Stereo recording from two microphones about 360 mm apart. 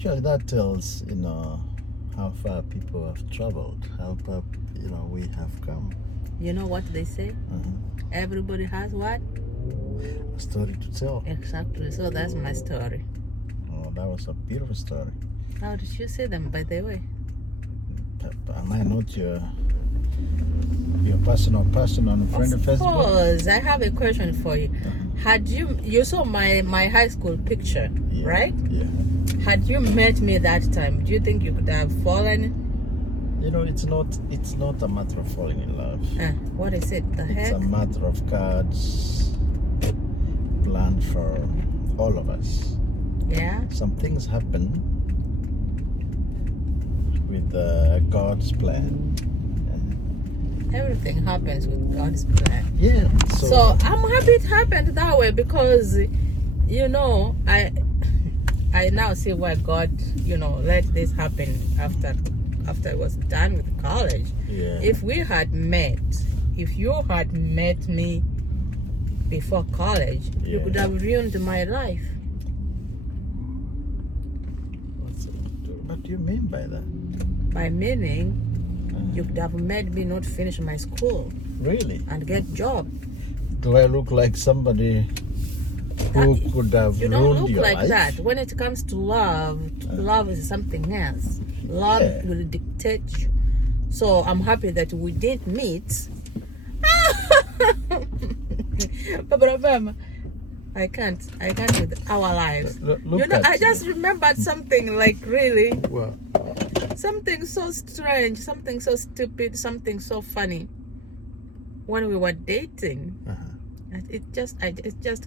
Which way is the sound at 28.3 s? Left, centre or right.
Centre.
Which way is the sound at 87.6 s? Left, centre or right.
Centre.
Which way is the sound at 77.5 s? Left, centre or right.
Centre.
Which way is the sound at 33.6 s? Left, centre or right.
Centre.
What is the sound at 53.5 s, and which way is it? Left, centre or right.
Speech, centre.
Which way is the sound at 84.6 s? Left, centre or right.
Centre.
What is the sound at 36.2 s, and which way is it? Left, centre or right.
Speech, centre.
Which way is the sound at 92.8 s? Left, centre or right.
Centre.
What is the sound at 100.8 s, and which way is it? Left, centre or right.
A woman's voice, centre.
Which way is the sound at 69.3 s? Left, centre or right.
Centre.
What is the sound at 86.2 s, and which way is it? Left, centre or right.
Speech, centre.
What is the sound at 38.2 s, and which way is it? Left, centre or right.
Speech, centre.